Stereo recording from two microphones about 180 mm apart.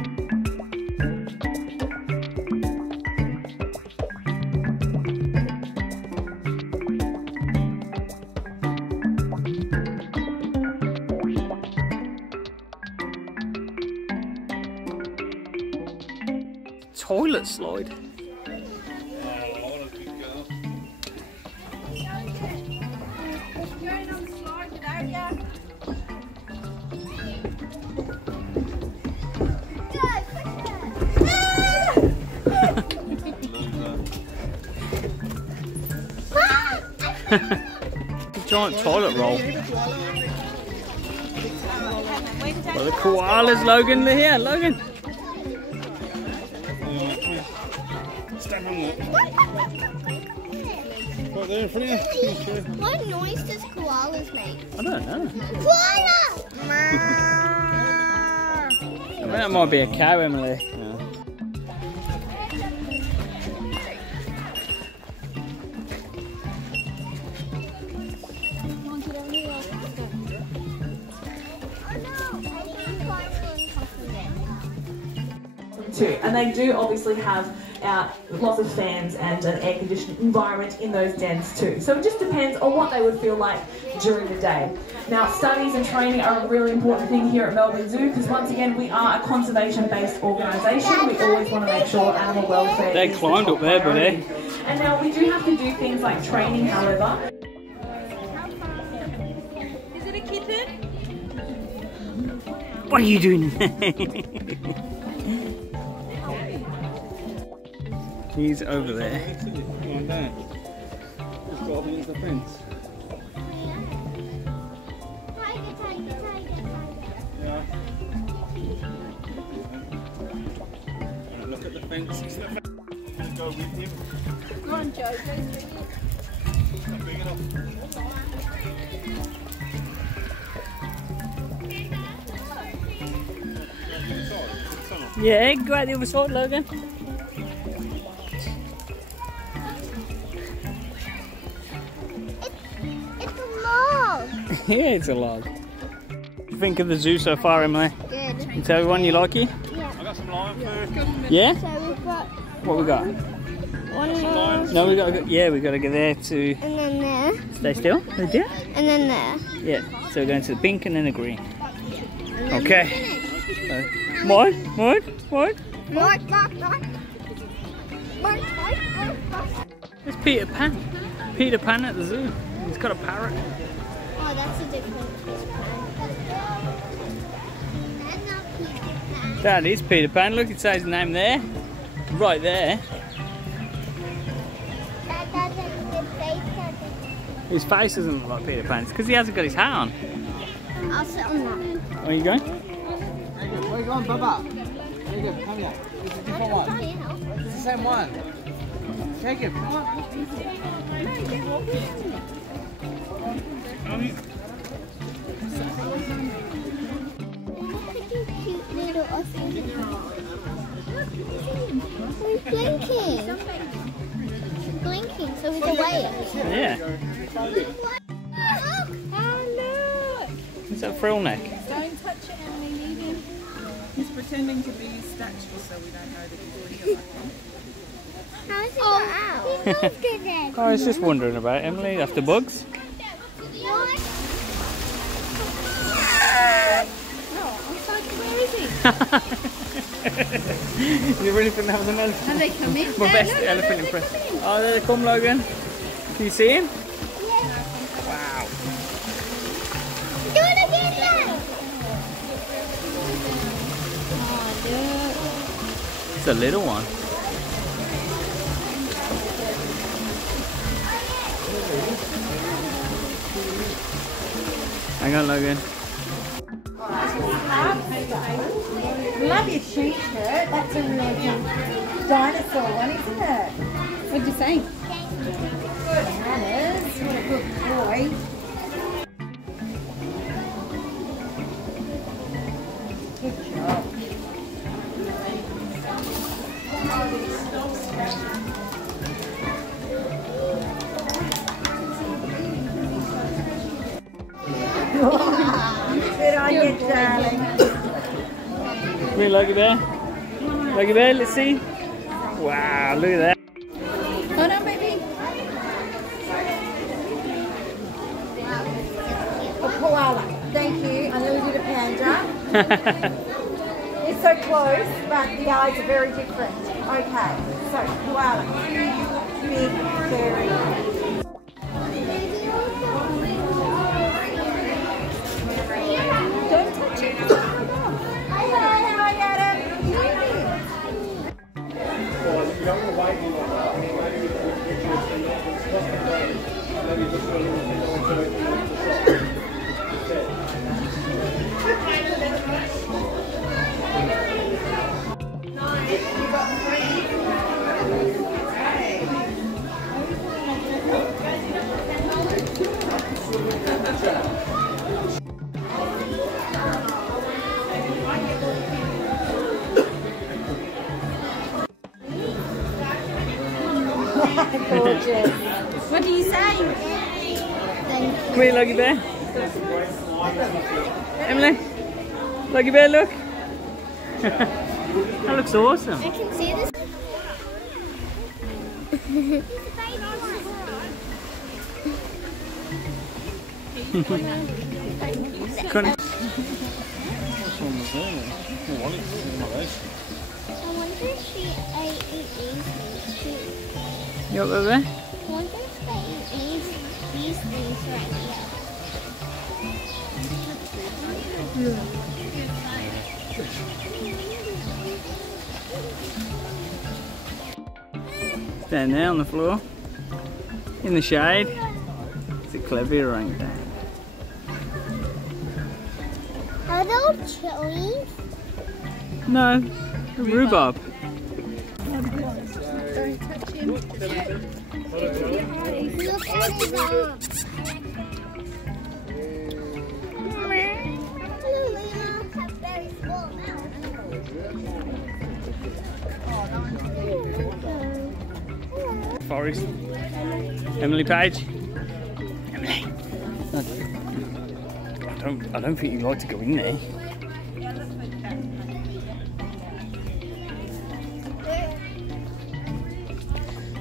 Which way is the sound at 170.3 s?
Centre (ahead or behind).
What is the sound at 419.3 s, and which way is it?
Speech, 10° left (ahead or behind).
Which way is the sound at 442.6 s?
5° right (ahead or behind).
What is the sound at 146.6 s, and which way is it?
Speech, 15° right (ahead or behind).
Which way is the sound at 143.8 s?
5° left (ahead or behind).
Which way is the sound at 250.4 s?
65° right (ahead or behind).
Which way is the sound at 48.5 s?
50° right (ahead or behind).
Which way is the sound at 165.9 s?
60° left (ahead or behind).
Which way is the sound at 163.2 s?
65° right (ahead or behind).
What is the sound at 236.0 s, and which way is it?
Dog, 15° left (ahead or behind).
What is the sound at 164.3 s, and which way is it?
Speech, 5° left (ahead or behind).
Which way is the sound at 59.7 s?
25° left (ahead or behind).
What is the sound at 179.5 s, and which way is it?
Speech, 10° left (ahead or behind).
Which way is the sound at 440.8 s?
Centre (ahead or behind).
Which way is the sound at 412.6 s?
15° left (ahead or behind).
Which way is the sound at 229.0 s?
65° left (ahead or behind).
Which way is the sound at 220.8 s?
5° left (ahead or behind).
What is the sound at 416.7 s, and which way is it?
A child's voice, 20° left (ahead or behind).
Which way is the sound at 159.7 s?
5° left (ahead or behind).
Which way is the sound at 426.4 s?
Centre (ahead or behind).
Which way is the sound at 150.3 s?
10° right (ahead or behind).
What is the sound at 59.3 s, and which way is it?
Speech, 5° left (ahead or behind).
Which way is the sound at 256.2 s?
Centre (ahead or behind).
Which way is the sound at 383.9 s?
5° left (ahead or behind).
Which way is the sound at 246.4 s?
15° left (ahead or behind).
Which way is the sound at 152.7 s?
15° left (ahead or behind).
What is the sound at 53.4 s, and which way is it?
Speech, 45° right (ahead or behind).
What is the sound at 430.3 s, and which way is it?
Music, 10° left (ahead or behind).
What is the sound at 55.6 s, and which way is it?
Music, 50° right (ahead or behind).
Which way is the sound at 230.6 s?
20° right (ahead or behind).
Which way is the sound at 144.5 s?
25° left (ahead or behind).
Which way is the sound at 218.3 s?
40° left (ahead or behind).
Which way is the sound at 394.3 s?
5° right (ahead or behind).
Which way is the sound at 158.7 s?
75° left (ahead or behind).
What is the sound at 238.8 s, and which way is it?
Speech, 5° left (ahead or behind).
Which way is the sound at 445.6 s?
15° left (ahead or behind).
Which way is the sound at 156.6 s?
45° left (ahead or behind).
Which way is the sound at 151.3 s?
25° left (ahead or behind).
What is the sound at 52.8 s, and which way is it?
Speech, 30° right (ahead or behind).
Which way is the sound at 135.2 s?
10° left (ahead or behind).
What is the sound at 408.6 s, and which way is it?
Speech, centre (ahead or behind).